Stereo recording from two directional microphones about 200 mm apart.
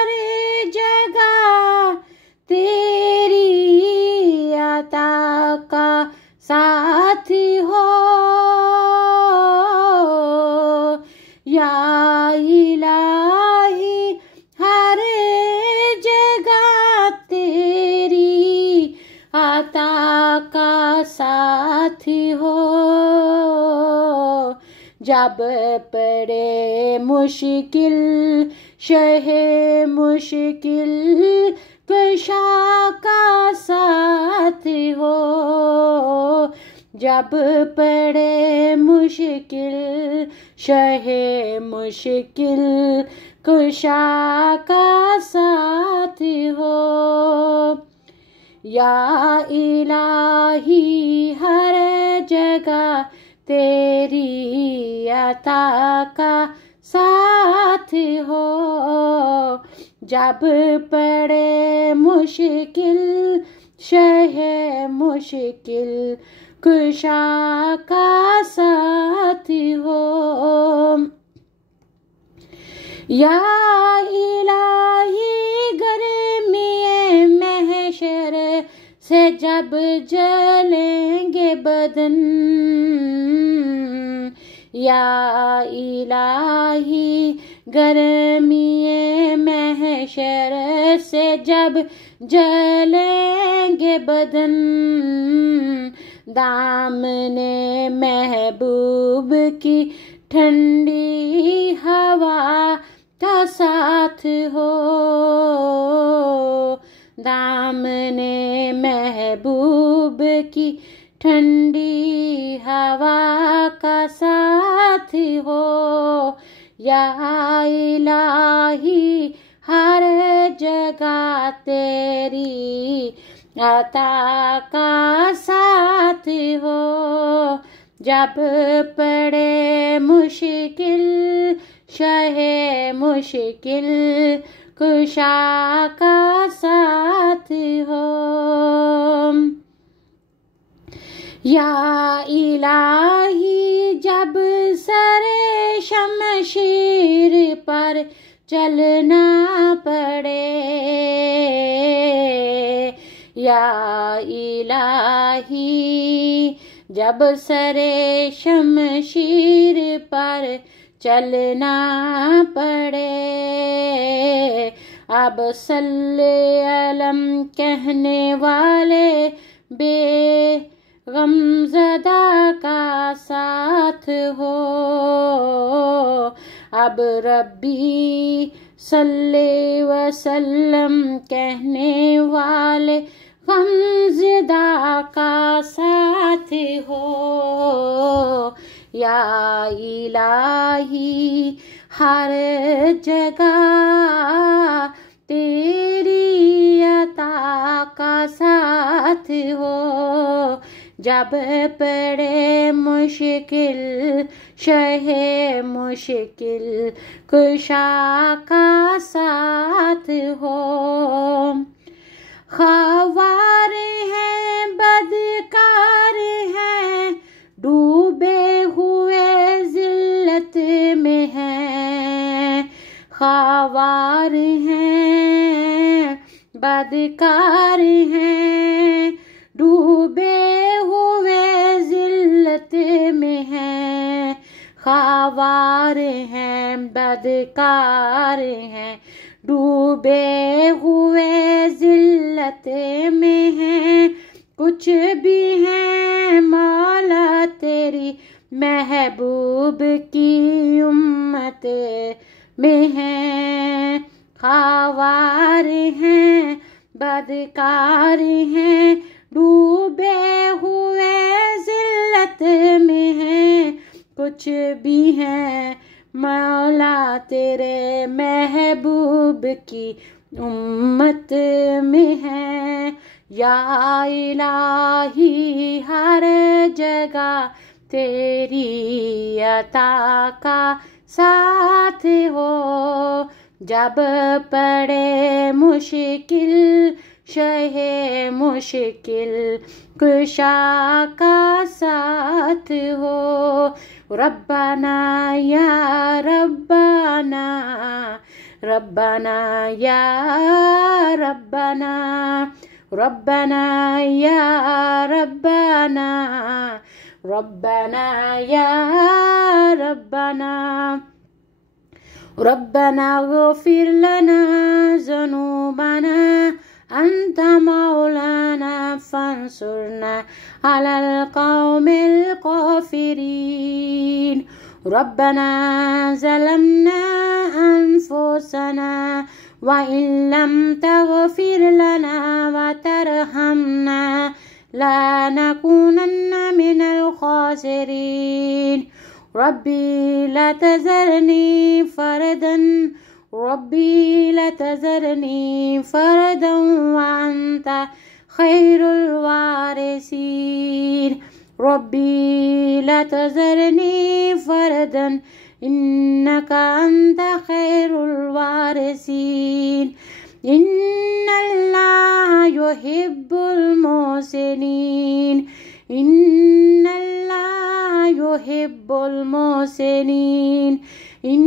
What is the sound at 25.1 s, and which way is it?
Female singing, 25° left (ahead or behind).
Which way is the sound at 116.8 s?
25° left (ahead or behind).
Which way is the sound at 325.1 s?
20° left (ahead or behind).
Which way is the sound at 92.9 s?
25° left (ahead or behind).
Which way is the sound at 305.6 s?
20° left (ahead or behind).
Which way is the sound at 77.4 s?
25° left (ahead or behind).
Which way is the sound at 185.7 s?
30° left (ahead or behind).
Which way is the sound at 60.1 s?
25° left (ahead or behind).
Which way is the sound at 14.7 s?
20° left (ahead or behind).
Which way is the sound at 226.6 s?
25° left (ahead or behind).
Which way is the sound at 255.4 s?
25° left (ahead or behind).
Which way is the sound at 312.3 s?
20° left (ahead or behind).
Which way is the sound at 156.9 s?
25° left (ahead or behind).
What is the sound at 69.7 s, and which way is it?
Music, 25° left (ahead or behind).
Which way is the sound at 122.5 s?
60° left (ahead or behind).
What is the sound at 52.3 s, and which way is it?
Female singing, 20° left (ahead or behind).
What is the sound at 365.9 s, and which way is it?
Humming, 20° left (ahead or behind).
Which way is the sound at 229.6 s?
25° left (ahead or behind).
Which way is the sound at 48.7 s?
25° left (ahead or behind).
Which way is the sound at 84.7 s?
25° left (ahead or behind).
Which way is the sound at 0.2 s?
20° left (ahead or behind).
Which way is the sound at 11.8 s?
20° left (ahead or behind).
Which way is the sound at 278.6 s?
20° left (ahead or behind).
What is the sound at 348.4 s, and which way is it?
Music, 20° left (ahead or behind).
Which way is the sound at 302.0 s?
20° left (ahead or behind).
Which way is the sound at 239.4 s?
25° left (ahead or behind).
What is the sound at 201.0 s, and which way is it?
Female singing, 20° left (ahead or behind).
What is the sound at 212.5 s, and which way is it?
Female singing, 25° left (ahead or behind).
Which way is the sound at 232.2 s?
25° left (ahead or behind).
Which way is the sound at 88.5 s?
20° left (ahead or behind).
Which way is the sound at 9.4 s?
20° left (ahead or behind).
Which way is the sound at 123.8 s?
20° left (ahead or behind).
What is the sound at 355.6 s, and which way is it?
Female singing, 20° left (ahead or behind).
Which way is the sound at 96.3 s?
25° left (ahead or behind).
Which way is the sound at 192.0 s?
20° left (ahead or behind).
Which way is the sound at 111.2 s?
25° left (ahead or behind).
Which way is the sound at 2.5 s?
20° left (ahead or behind).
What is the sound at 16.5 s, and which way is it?
Female singing, 20° left (ahead or behind).